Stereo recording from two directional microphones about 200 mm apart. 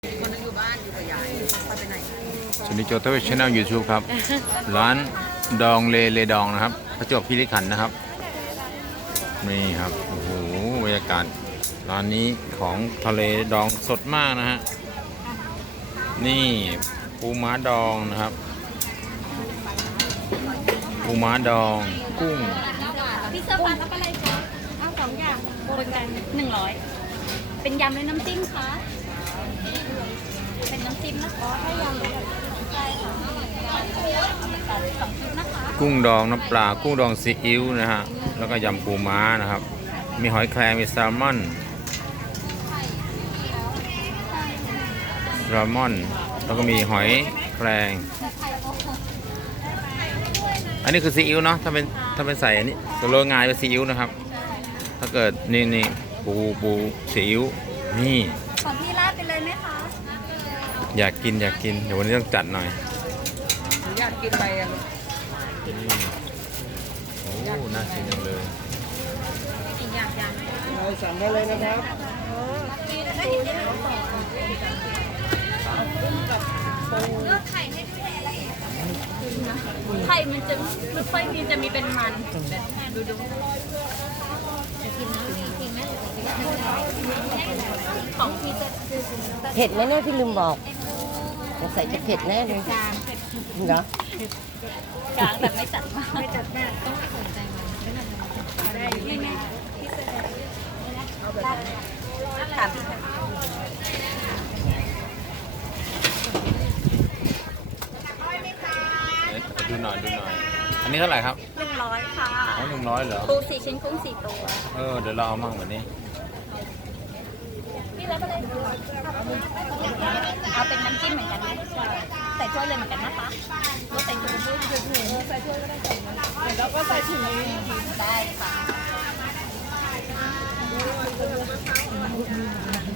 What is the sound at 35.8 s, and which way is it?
Speech, 5° left (ahead or behind).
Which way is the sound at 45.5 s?
5° left (ahead or behind).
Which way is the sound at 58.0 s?
5° left (ahead or behind).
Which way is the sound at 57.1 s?
5° left (ahead or behind).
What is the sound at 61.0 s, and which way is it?
Speech, 5° left (ahead or behind).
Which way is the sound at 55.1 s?
5° left (ahead or behind).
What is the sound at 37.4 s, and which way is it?
Speech, 5° left (ahead or behind).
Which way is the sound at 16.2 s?
5° left (ahead or behind).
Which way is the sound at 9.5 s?
15° left (ahead or behind).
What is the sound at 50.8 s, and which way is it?
Speech, 5° left (ahead or behind).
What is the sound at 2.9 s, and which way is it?
Speech, 5° left (ahead or behind).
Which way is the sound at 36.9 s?
5° right (ahead or behind).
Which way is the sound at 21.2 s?
5° left (ahead or behind).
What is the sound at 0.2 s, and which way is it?
Vehicle, 55° right (ahead or behind).